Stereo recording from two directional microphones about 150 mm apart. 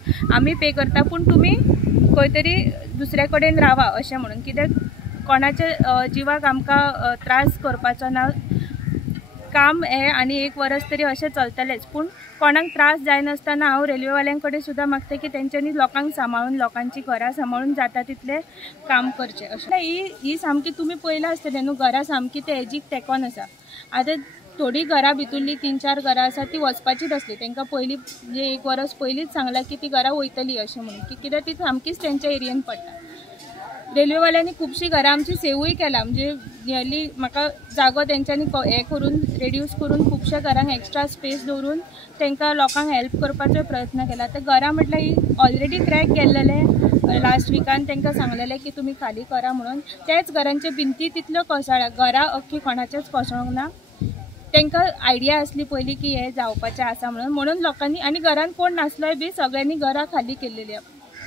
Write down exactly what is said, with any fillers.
आमी पे करता पूण तुमी खंय तरी दुसरे कडेन रावा अशें म्हणून, कित्याक कोणाच्या जिवाक आमकां त्रास करपाचो ना। काम हे आनी एक वरस तरी अशें चलतलेंच, पूण कोणाक त्रास जायनासतना हांव रेल्वेवाल्यां कडेन सुद्दां मागता की तेंच्यांनी लोकांक सांबाळून लोकांची घरां सांबाळून जाता तितलें काम करचें अशें। ही ही सामकी तुमी पळयलां आसतलें न्हू, घरां सामकी ते हेजीक तेंकोन आसा। आतां थोडी घरां भितुरली तीन चार घरां आसा ती वचपाचीच आसली, तांकां पयलीं म्हणजे एक वरस पयलींच सांगलां की ती घरां वयतली अशें म्हणून, की कित्याक ती सामकीच तेंच्या एरियेन पडटा। रेल्वेवाल्यांनी खुबशीं घरां आमची सेवूय केला, म्हणजे नियरली म्हाका जागो तेंच्यांनी हे करून रेड्यूस करून खुबश्या घरांक एक्स्ट्रा स्पेस दवरून तांकां लोकांक हेल्प करपाचो प्रयत्न केला। तर घरां म्हटल्यार ही ऑलरेडी क्रॅक गेल्लेले, लास्ट विकान तांकां सांगलेलें की तुमी खाली करा म्हणून। त्याच घरांच्यो भिंती तितल्यो कोसळ्ळ्या, घरां अख्खी कोणाचेच कोसळोंक ना। तांकां आयडिया आसली पयलीं की हें जावपाचें आसा म्हणून, म्हणून लोकांनी आनी घरान कोण नासलोय बी सगळ्यांनी घरां खाली केल्लेली।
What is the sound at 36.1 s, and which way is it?
Speech, 45° left (ahead or behind).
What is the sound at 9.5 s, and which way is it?
Speech, 5° left (ahead or behind).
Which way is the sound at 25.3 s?
45° left (ahead or behind).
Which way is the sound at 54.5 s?
10° left (ahead or behind).